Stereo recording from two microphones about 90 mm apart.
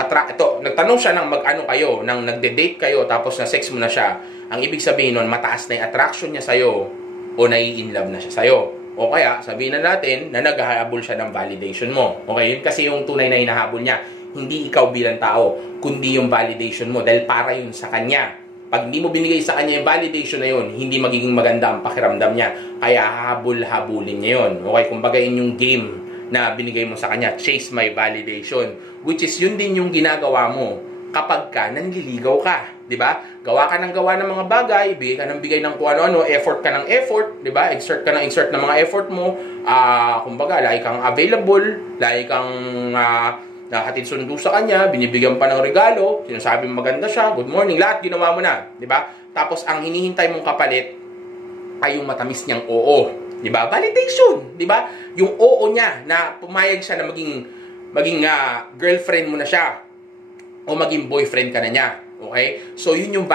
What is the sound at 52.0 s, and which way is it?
A man's voice, 55° left (ahead or behind).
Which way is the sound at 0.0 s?
45° left (ahead or behind).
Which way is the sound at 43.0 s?
50° left (ahead or behind).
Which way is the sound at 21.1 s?
50° left (ahead or behind).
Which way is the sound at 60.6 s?
50° left (ahead or behind).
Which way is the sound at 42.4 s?
80° left.